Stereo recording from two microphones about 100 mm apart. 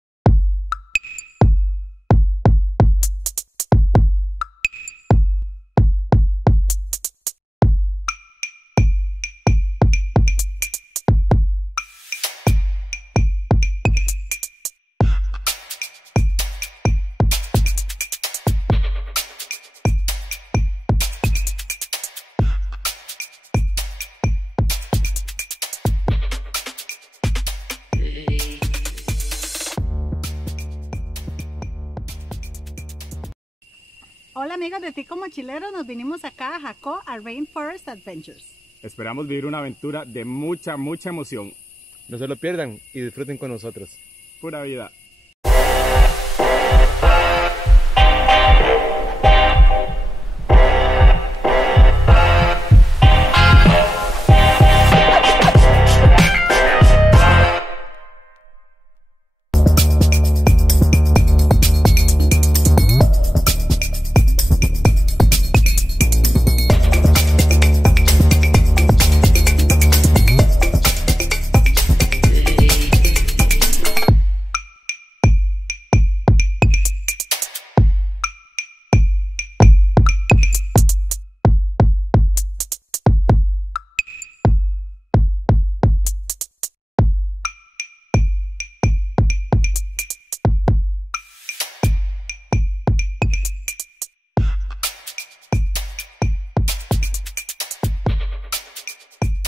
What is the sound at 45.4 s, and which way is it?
Music, centre (ahead or behind).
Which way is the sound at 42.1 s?
15° right (ahead or behind).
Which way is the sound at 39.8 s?
30° left (ahead or behind).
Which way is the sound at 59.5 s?
Centre (ahead or behind).